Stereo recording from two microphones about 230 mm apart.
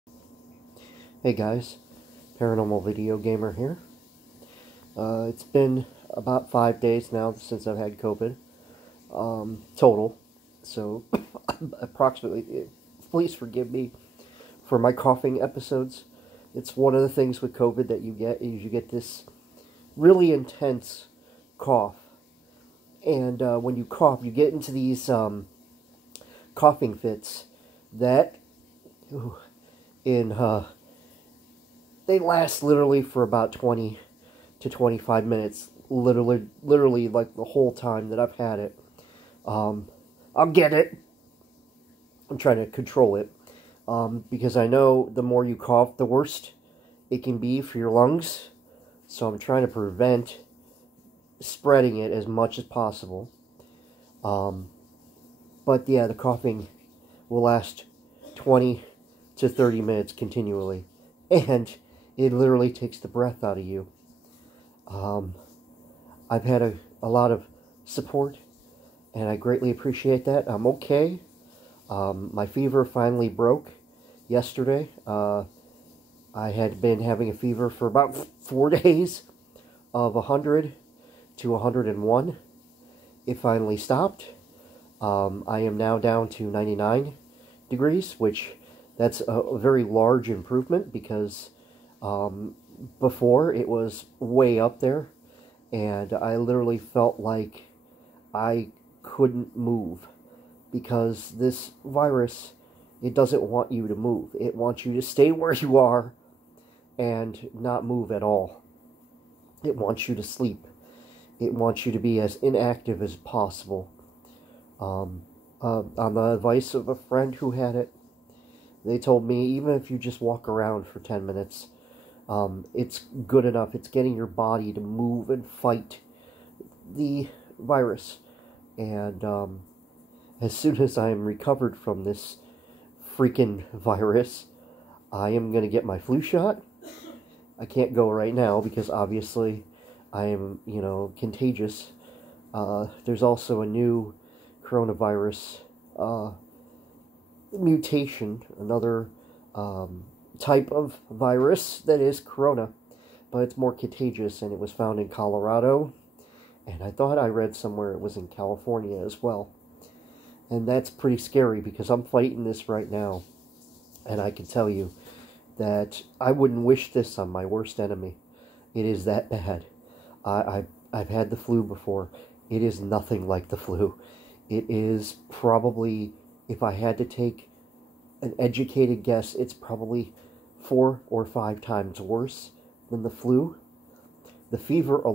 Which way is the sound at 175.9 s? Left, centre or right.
Centre.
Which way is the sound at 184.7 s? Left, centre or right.
Centre.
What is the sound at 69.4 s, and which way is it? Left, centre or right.
Speech, centre.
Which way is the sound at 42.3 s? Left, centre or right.
Centre.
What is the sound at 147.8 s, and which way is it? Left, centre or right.
Speech, centre.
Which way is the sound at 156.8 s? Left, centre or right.
Centre.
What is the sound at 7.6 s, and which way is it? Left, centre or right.
Speech, centre.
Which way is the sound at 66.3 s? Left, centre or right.
Centre.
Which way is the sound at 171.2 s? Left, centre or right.
Centre.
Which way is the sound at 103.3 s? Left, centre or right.
Centre.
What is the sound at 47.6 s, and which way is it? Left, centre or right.
Speech, centre.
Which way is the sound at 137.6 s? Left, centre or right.
Centre.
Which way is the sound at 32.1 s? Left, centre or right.
Centre.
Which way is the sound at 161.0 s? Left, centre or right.
Centre.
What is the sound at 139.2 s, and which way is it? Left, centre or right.
Speech, centre.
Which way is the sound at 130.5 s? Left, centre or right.
Centre.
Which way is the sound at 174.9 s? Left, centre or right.
Centre.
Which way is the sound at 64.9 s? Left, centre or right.
Centre.